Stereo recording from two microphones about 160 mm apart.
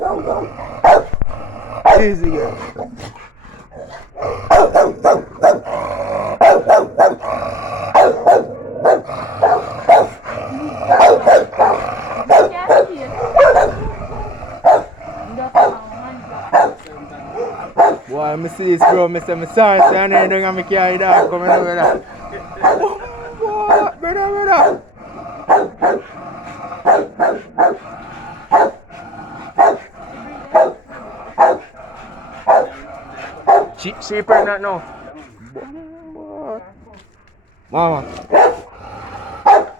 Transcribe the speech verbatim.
Easy girl. Boy, I see this bro, I say, I'm sorry, so I don't know how to carry that. Come on, brother. What? Brother, brother. She, she pregnant now. Mama.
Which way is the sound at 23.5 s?
35° right (ahead or behind).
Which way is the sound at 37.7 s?
40° right (ahead or behind).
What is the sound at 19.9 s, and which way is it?
Speech, 35° right (ahead or behind).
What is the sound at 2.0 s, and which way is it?
Speech, 15° right (ahead or behind).